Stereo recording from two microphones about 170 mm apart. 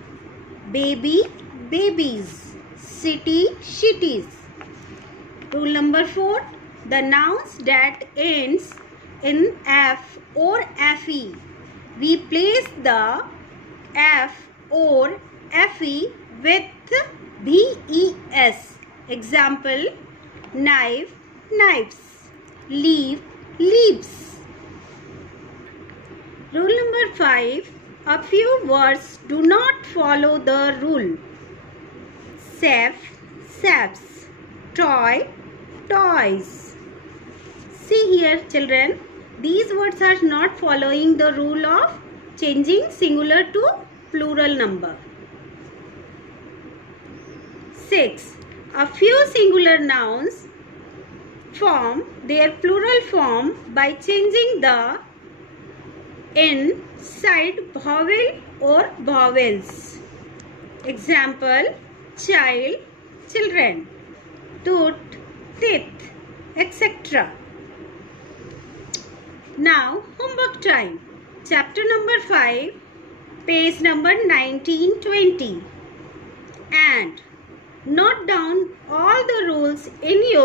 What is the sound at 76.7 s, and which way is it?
A woman's voice, 70° left (ahead or behind).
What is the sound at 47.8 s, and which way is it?
A woman's voice, 65° left (ahead or behind).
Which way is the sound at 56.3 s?
65° left (ahead or behind).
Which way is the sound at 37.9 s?
65° left (ahead or behind).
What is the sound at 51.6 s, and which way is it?
A woman's voice, 70° left (ahead or behind).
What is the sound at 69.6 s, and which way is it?
A woman's voice, 70° left (ahead or behind).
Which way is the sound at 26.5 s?
70° left (ahead or behind).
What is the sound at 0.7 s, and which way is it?
A woman's voice, 50° left (ahead or behind).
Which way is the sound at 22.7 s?
60° left (ahead or behind).